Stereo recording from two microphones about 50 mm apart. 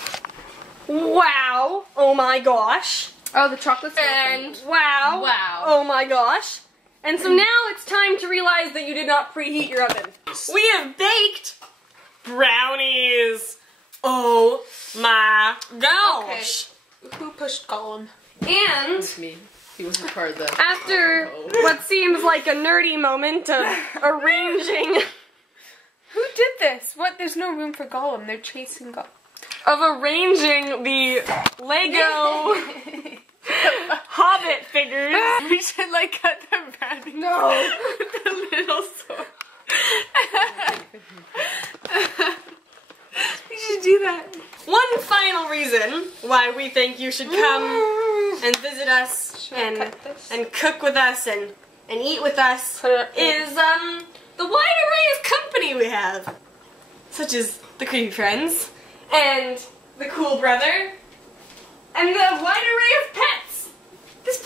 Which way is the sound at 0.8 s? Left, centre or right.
Centre.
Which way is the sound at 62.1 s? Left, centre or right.
Centre.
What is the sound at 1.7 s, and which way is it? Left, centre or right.
Speech, centre.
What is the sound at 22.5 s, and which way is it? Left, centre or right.
A woman's voice, right.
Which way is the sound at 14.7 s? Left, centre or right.
Centre.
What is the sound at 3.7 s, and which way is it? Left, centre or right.
A woman's voice, left.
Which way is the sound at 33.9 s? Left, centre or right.
Left.